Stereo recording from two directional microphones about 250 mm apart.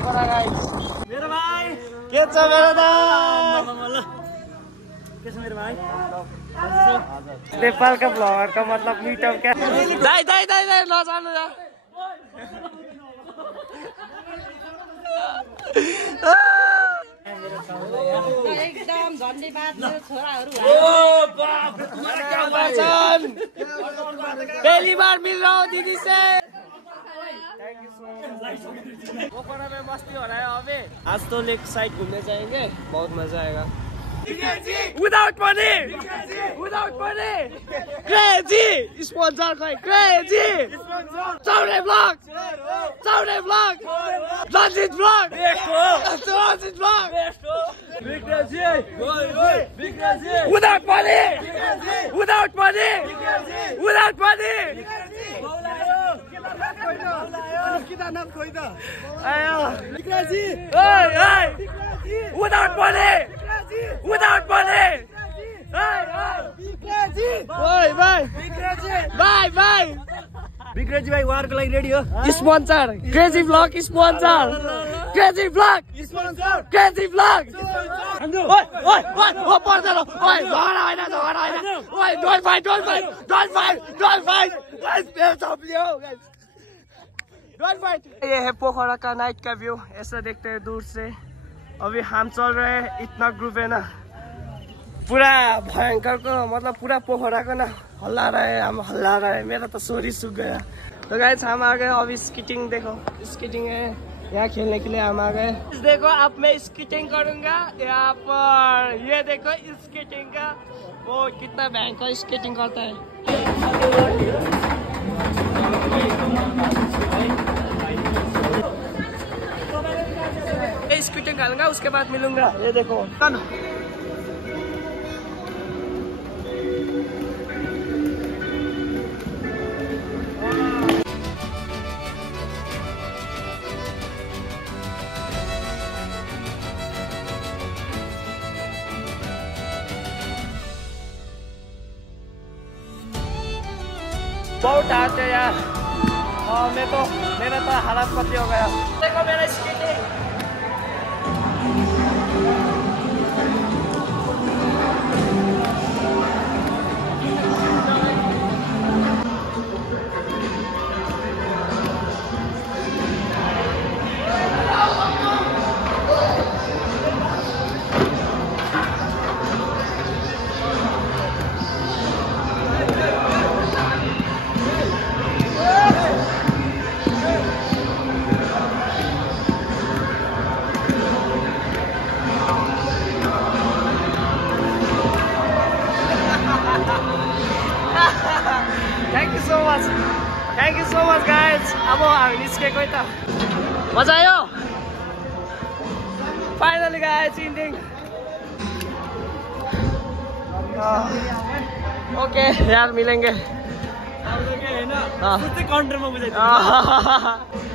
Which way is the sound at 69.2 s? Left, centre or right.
Right.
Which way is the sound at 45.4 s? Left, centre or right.
Centre.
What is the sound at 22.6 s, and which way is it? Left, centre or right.
A man's voice, right.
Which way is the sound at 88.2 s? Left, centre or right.
Centre.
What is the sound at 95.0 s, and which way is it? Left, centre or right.
Speech, centre.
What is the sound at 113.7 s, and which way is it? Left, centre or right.
Speech, centre.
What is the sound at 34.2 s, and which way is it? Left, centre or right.
Speech, centre.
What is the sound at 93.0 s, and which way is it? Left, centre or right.
Speech, centre.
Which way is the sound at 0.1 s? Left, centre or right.
Centre.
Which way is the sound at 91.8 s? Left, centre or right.
Centre.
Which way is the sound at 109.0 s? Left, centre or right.
Centre.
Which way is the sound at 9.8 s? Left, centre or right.
Right.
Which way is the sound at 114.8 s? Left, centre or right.
Centre.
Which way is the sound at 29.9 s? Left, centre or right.
Centre.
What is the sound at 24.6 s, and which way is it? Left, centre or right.
Speech, centre.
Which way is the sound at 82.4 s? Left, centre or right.
Centre.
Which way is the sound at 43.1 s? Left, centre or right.
Centre.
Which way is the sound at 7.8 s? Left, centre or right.
Centre.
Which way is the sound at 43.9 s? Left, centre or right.
Centre.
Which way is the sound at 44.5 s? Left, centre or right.
Right.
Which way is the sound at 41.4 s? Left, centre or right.
Centre.